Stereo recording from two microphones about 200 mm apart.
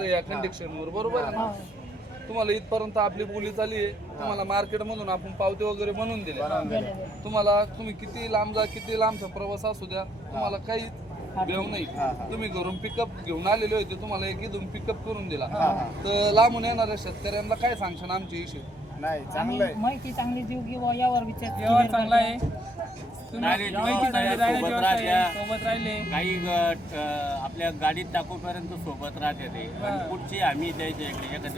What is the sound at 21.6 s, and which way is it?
Speech, centre (ahead or behind).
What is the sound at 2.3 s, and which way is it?
Speech, 20° right (ahead or behind).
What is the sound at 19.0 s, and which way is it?
Speech, 10° left (ahead or behind).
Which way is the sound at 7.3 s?
20° right (ahead or behind).